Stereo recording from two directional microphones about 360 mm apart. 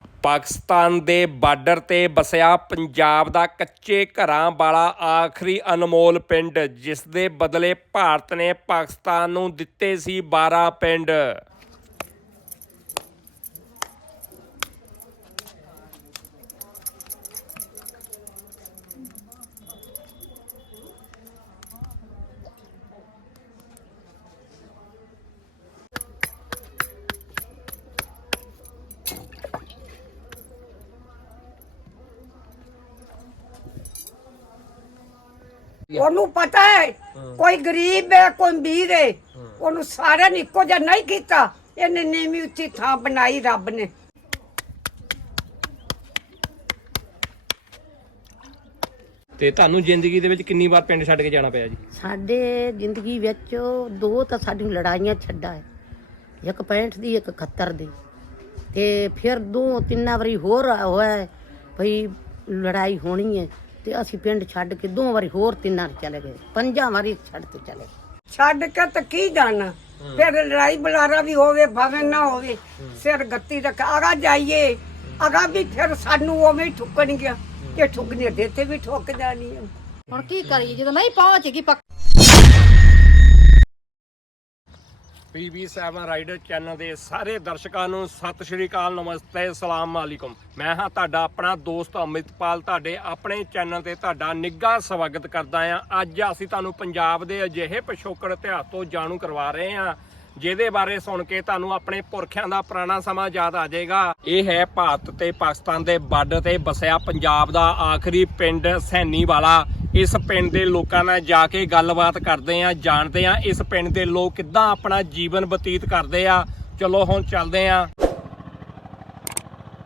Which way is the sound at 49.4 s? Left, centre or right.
Right.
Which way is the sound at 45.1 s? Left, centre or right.
Centre.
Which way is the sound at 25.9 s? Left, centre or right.
Centre.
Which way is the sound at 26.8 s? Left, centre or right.
Centre.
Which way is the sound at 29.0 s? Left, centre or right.
Centre.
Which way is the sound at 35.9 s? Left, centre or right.
Centre.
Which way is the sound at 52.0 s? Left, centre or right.
Centre.